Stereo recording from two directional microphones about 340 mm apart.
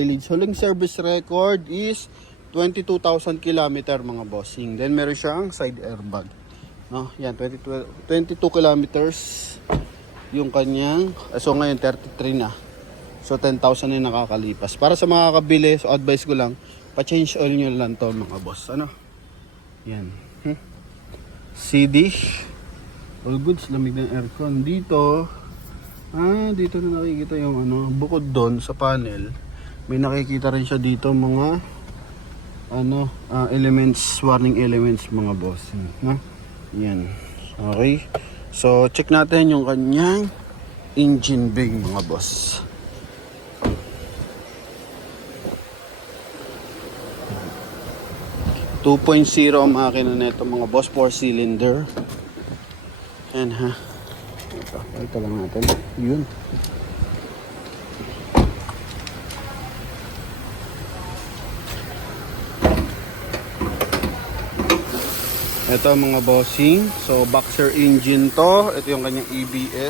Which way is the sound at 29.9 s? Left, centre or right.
Centre.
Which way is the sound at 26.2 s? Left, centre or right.
Right.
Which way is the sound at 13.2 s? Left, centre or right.
Centre.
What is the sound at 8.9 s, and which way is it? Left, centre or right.
Speech, right.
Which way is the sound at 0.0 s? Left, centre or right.
Centre.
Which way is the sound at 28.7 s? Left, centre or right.
Centre.